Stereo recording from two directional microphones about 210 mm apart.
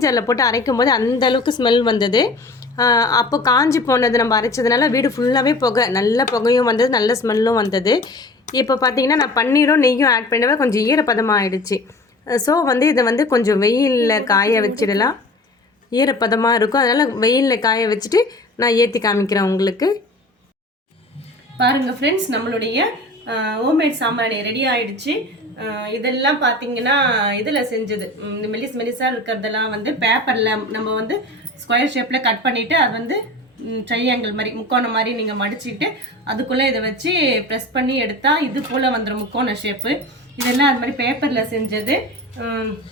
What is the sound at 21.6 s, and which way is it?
A woman's voice, 55° right (ahead or behind).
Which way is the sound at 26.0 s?
55° right (ahead or behind).